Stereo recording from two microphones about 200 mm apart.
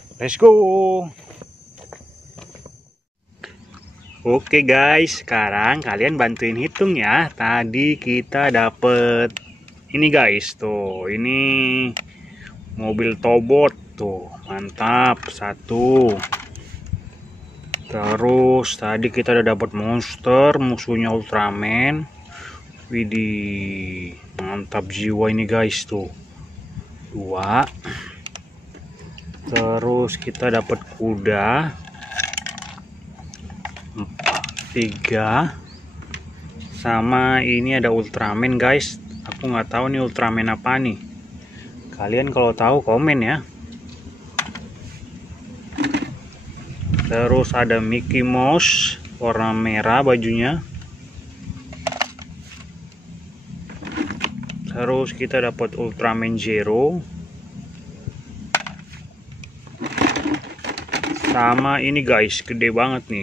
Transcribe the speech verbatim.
Let's go. Oke guys, sekarang kalian bantuin hitung ya. Tadi kita dapet ini guys, tuh ini mobil towboat tuh, mantap, satu. Terus tadi kita udah dapat monster, musuhnya Ultraman. Widih, mantap jiwa ini guys tuh, dua. Terus kita dapat kuda, empat, tiga. Sama ini ada Ultraman guys. Aku nggak tahu nih Ultraman apa nih. Kalian kalau tahu komen ya. Terus ada Mickey Mouse warna merah bajunya. Terus kita dapat Ultraman Zero. Sama ini guys, gede banget nih.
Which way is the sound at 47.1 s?
Centre (ahead or behind).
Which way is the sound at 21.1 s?
Centre (ahead or behind).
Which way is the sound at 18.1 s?
5° right (ahead or behind).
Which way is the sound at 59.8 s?
55° right (ahead or behind).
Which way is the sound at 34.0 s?
Centre (ahead or behind).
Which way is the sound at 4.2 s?
Centre (ahead or behind).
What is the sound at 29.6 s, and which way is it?
Speech, 20° right (ahead or behind).